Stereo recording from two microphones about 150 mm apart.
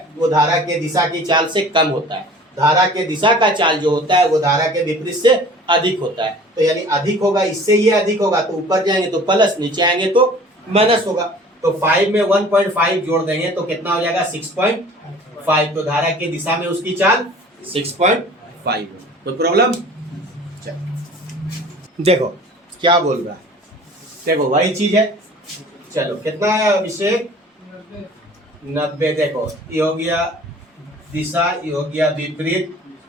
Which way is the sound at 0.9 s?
30° right (ahead or behind).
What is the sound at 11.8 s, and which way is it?
A man's voice, 15° right (ahead or behind).